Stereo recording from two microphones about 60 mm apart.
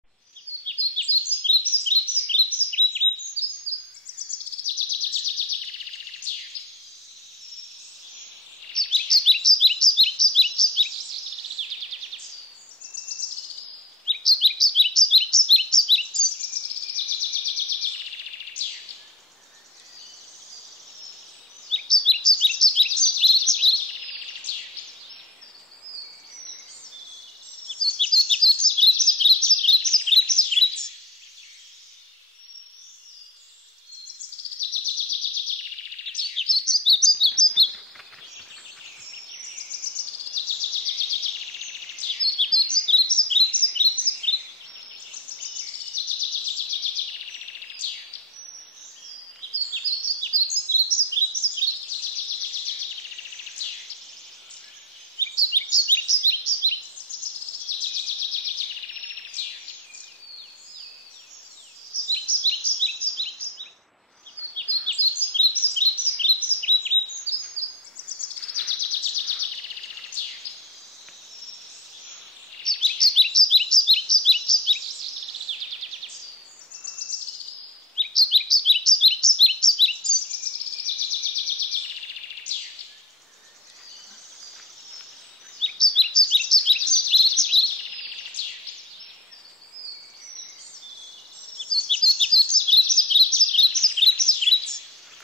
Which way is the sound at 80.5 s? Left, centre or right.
Left.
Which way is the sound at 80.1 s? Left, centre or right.
Centre.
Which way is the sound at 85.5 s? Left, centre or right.
Centre.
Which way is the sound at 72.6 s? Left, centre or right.
Centre.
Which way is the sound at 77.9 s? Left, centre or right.
Centre.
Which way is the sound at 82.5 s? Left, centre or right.
Left.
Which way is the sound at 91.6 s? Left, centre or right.
Centre.